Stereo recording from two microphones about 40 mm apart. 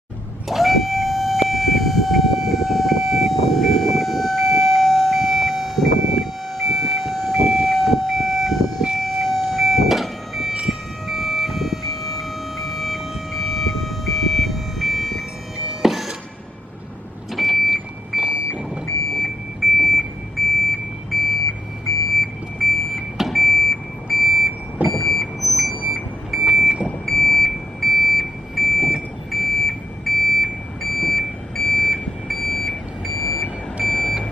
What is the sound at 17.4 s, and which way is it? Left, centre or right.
Vehicle, centre.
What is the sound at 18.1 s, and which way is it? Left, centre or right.
Vehicle, right.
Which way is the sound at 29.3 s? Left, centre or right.
Centre.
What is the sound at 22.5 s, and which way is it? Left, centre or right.
Vehicle, centre.